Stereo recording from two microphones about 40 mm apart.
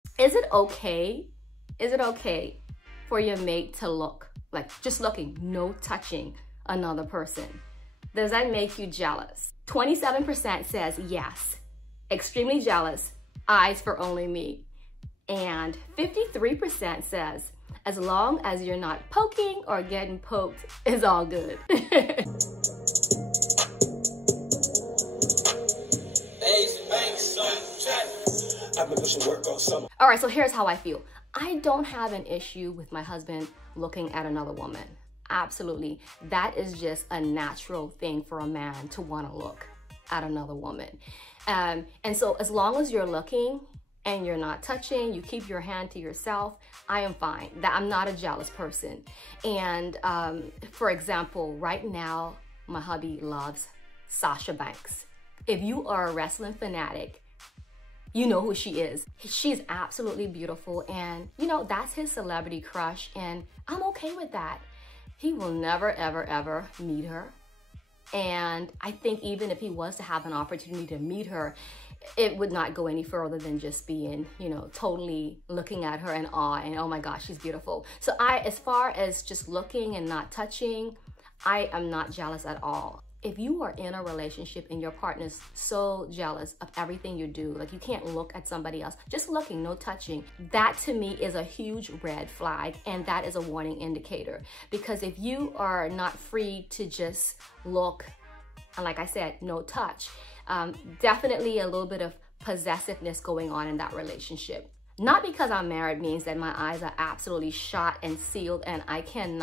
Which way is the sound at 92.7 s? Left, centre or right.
Centre.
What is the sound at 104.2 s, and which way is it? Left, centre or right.
A woman's voice, left.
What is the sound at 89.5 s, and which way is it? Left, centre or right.
A woman's voice, left.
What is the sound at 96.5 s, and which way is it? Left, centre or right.
A woman's voice, left.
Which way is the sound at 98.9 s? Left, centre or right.
Left.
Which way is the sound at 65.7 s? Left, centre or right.
Left.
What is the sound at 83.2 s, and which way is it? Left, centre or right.
A woman's voice, left.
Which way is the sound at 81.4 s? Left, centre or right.
Left.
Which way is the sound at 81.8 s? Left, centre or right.
Left.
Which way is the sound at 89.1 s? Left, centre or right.
Left.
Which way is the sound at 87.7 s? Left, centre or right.
Left.